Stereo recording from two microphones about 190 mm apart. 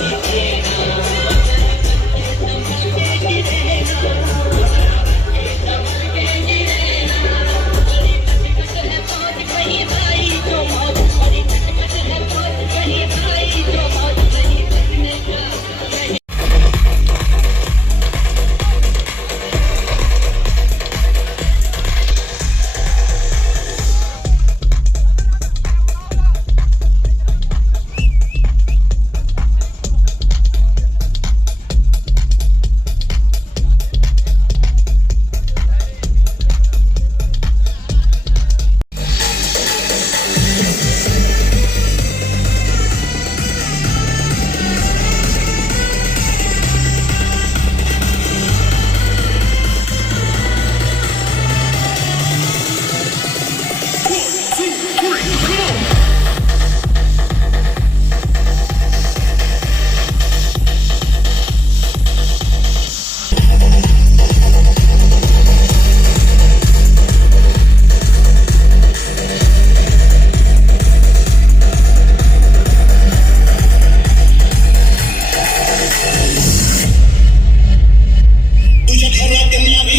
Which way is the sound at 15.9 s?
35° left (ahead or behind).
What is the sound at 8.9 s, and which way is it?
Music, 30° left (ahead or behind).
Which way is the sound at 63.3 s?
45° left (ahead or behind).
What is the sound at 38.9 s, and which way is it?
Music, 55° left (ahead or behind).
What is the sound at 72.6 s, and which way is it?
Music, 55° left (ahead or behind).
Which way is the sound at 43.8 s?
55° left (ahead or behind).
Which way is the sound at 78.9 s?
45° left (ahead or behind).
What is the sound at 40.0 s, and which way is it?
Music, 55° left (ahead or behind).